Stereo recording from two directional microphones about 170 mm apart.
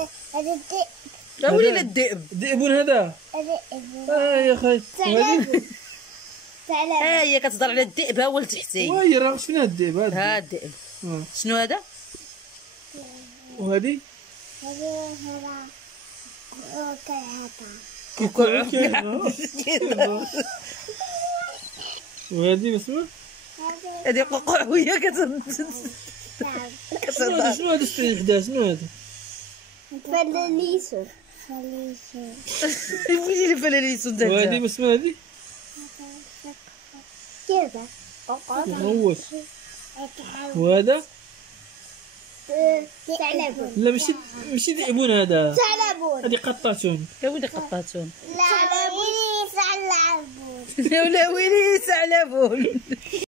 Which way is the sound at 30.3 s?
65° right (ahead or behind).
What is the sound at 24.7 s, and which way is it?
Speech, 15° left (ahead or behind).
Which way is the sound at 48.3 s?
50° right (ahead or behind).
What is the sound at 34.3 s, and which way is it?
Speech, 20° right (ahead or behind).